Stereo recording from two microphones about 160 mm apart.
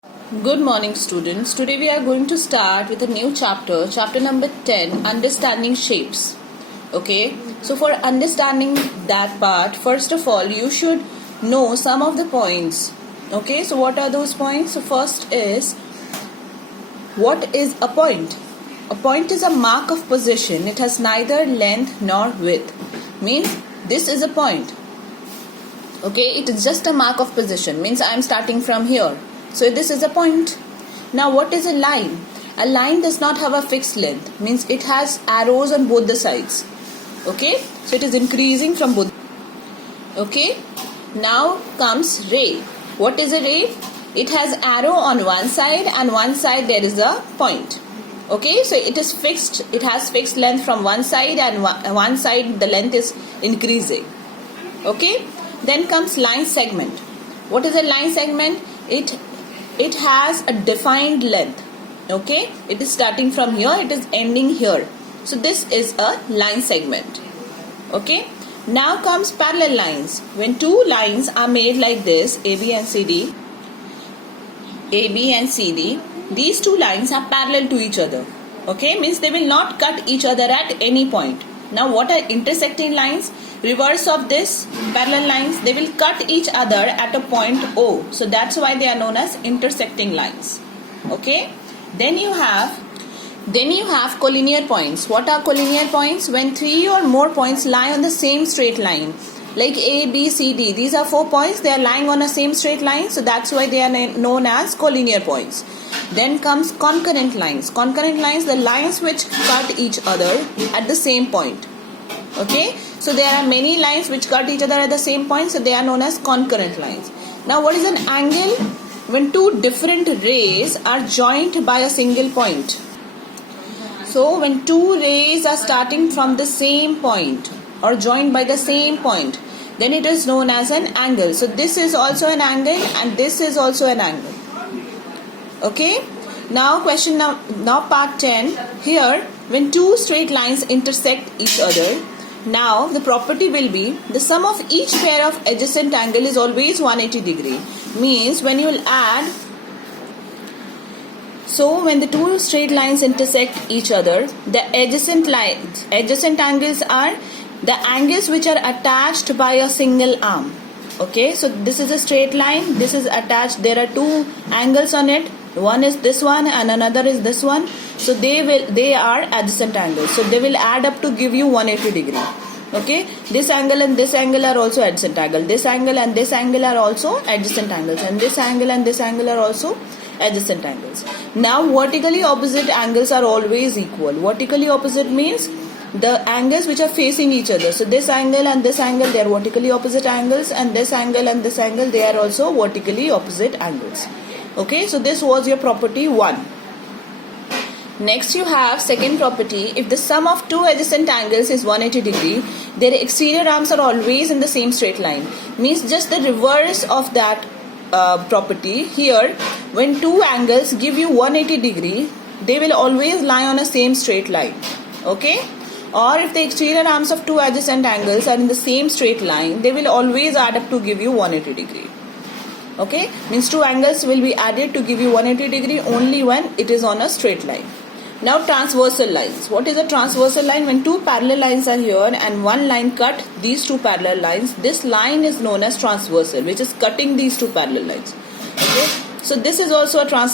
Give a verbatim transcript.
Good morning students. Today we are going to start with a new chapter, chapter number ten, understanding shapes. Okay, so for understanding that part, first of all you should know some of the points. Okay, so what are those points? So first is, what is a point? A point is a mark of position. It has neither length nor width. Means this is a point. Okay, it is just a mark of position. Means I am starting from here. So this is a point. Now what is a line? A line does not have a fixed length. Means it has arrows on both the sides. Okay, so it is increasing from both. Okay, now comes ray. What is a ray? It has arrow on one side and one side there is a point. Okay, so it is fixed. It has fixed length from one side and one side the length is increasing. Okay, then comes line segment. What is a line segment? It it has a defined length. Okay, it is starting from here, it is ending here. So this is a line segment. Okay, now comes parallel lines. When two lines are made like this, A B and C D, A B and C D, these two lines are parallel to each other. Okay, means they will not cut each other at any point. Now what are intersecting lines? Reverse of this, parallel lines, they will cut each other at a point O. So that's why they are known as intersecting lines. Okay, then you have then you have collinear points. What are collinear points? When three or more points lie on the same straight line, like A, B, C, D. These are four points. They are lying on a same straight line. So that's why they are known as collinear points. Then comes concurrent lines. Concurrent lines, the lines which cut each other at the same point. Okay, so there are many lines which cut each other at the same point. So they are known as concurrent lines. Now what is an angle? When two different rays are joined by a single point. So when two rays are starting from the same point or joined by the same point, then it is known as an angle. So this is also an angle and this is also an angle. Okay, now question now, now part ten. Here, when two straight lines intersect each other, now the property will be the sum of each pair of adjacent angle is always one hundred eighty degree. Means when you will add, so when the two straight lines intersect each other, the adjacent lines, adjacent angles are the angles which are attached by a single arm. Okay, so this is a straight line, this is attached, there are two angles on it. One is this one and another is this one. So they will they are adjacent angles. So they will add up to give you one hundred eighty degree. Okay, this angle and this angle are also adjacent angle. This angle and this angle are also adjacent angles, and this angle and this angle are also adjacent angles. Now vertically opposite angles are always equal. Vertically opposite means the angles which are facing each other. So this angle and this angle, they are vertically opposite angles, and this angle and this angle, they are also vertically opposite angles. Okay, so this was your property one. Next you have second property. If the sum of two adjacent angles is one hundred eighty degree, their exterior arms are always in the same straight line. Means just the reverse of that uh, property. Here, when two angles give you one hundred eighty degree, they will always lie on a same straight line. Okay, or if the exterior arms of two adjacent angles are in the same straight line, they will always add up to give you one hundred eighty degree. Okay, means two angles will be added to give you one hundred eighty degree only when it is on a straight line. Now transversal lines. What is a transversal line? When two parallel lines are here and one line cut these two parallel lines, this line is known as transversal, which is cutting these two parallel lines. Okay, so this is also a transversal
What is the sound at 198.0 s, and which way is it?
A woman's voice, 30° left (ahead or behind).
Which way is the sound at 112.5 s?
25° left (ahead or behind).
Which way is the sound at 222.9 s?
25° left (ahead or behind).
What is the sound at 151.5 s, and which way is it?
A woman's voice, 30° left (ahead or behind).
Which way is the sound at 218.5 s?
30° left (ahead or behind).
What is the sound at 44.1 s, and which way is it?
A woman's voice, 30° left (ahead or behind).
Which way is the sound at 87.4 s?
30° left (ahead or behind).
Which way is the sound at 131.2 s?
25° left (ahead or behind).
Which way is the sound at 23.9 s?
25° left (ahead or behind).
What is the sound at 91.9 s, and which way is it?
A woman's voice, 35° left (ahead or behind).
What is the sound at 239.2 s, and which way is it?
A woman's voice, 30° left (ahead or behind).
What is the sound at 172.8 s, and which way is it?
A woman's voice, 30° left (ahead or behind).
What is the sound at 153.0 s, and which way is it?
A woman's voice, 30° left (ahead or behind).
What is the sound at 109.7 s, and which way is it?
A woman's voice, 25° left (ahead or behind).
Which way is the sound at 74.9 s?
35° left (ahead or behind).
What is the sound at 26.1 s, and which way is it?
A woman's voice, 25° left (ahead or behind).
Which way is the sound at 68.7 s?
30° left (ahead or behind).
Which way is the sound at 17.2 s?
25° left (ahead or behind).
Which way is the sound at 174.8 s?
30° left (ahead or behind).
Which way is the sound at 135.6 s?
30° left (ahead or behind).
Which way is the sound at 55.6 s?
30° left (ahead or behind).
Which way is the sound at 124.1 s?
25° left (ahead or behind).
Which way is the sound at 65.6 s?
30° left (ahead or behind).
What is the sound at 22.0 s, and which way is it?
A woman's voice, 25° left (ahead or behind).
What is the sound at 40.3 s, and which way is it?
A woman's voice, 30° left (ahead or behind).